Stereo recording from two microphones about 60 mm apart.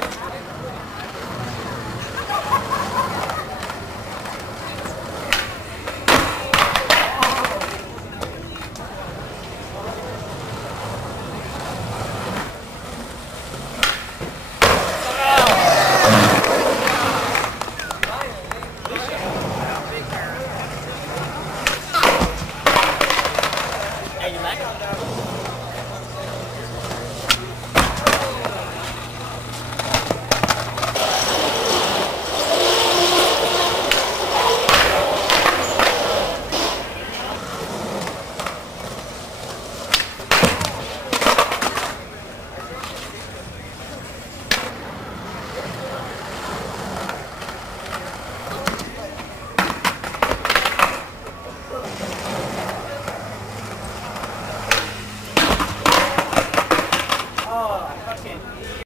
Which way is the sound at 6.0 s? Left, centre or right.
Centre.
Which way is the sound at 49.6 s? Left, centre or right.
Centre.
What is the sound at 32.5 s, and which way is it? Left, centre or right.
Vehicle, left.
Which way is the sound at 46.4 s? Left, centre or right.
Centre.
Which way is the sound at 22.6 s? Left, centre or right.
Centre.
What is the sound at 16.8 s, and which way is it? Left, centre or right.
Run, centre.